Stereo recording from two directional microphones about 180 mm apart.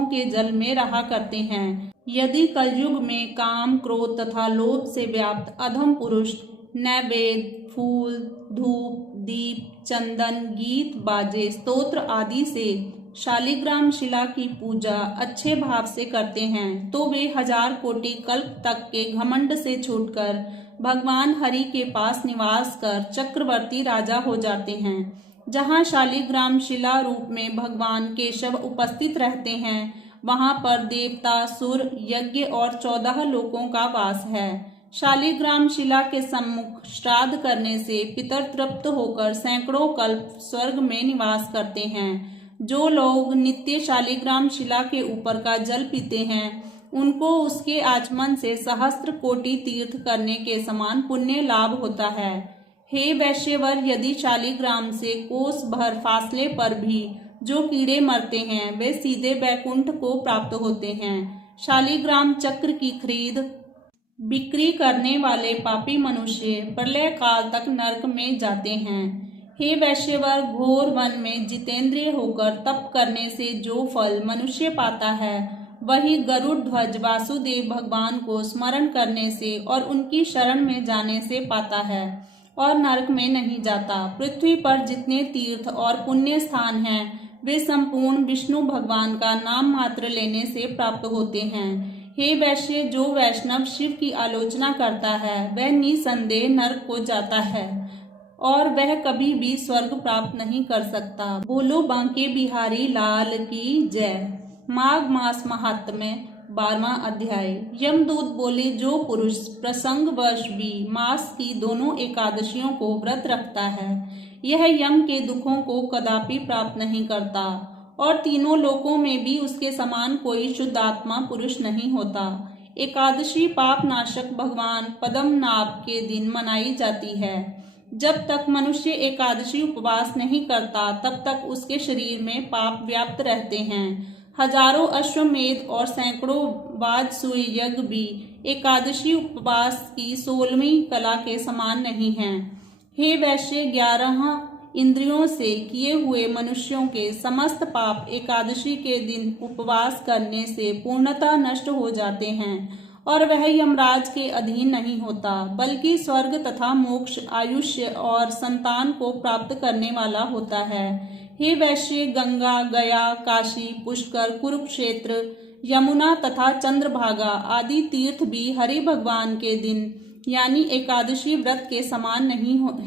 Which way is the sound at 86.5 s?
30° right (ahead or behind).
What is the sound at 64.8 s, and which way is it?
Speech, 30° right (ahead or behind).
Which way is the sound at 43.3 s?
30° right (ahead or behind).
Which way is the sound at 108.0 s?
30° right (ahead or behind).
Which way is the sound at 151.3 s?
25° right (ahead or behind).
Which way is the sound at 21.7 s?
30° right (ahead or behind).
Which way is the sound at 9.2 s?
30° right (ahead or behind).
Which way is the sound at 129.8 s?
30° right (ahead or behind).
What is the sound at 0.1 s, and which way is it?
A woman's voice, 30° right (ahead or behind).